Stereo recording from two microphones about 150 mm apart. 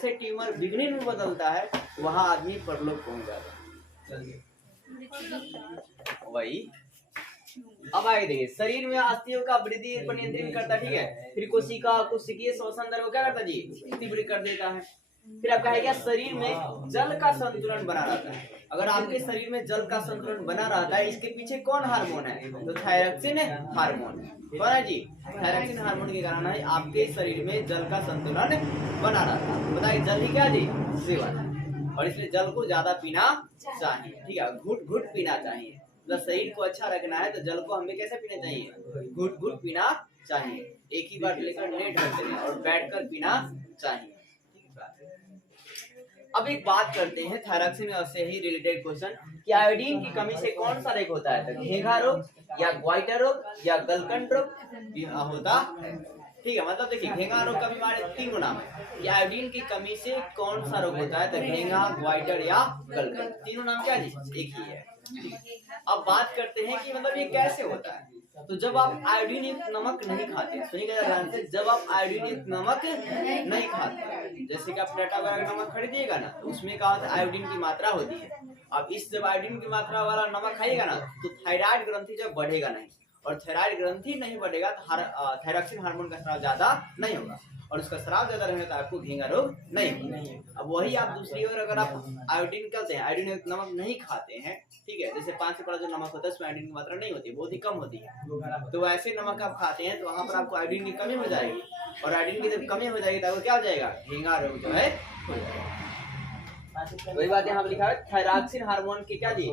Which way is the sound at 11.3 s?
5° left (ahead or behind).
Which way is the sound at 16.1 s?
Centre (ahead or behind).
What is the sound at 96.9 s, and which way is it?
Speech, 35° left (ahead or behind).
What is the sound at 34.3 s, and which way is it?
A woman's voice, 30° left (ahead or behind).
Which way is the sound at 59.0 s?
35° left (ahead or behind).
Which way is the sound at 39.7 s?
30° left (ahead or behind).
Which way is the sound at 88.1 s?
30° left (ahead or behind).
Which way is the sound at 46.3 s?
5° left (ahead or behind).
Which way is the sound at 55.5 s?
30° left (ahead or behind).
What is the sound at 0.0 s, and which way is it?
A man's voice, 25° left (ahead or behind).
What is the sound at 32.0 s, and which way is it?
Speech, 30° left (ahead or behind).